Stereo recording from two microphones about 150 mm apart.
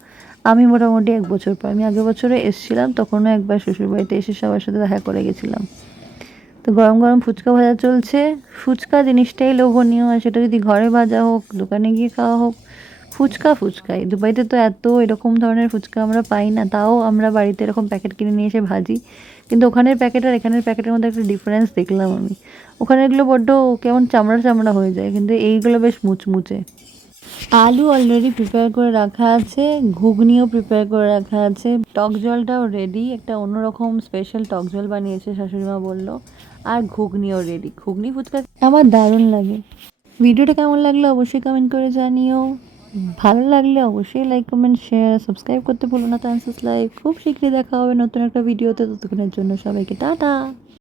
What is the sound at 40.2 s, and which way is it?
A woman's voice, 65° right (ahead or behind).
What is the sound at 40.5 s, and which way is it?
Speech, 40° right (ahead or behind).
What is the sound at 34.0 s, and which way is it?
Speech, 35° right (ahead or behind).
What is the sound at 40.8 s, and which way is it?
A woman's voice, 55° right (ahead or behind).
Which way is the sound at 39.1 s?
40° right (ahead or behind).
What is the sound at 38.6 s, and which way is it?
A woman's voice, 60° right (ahead or behind).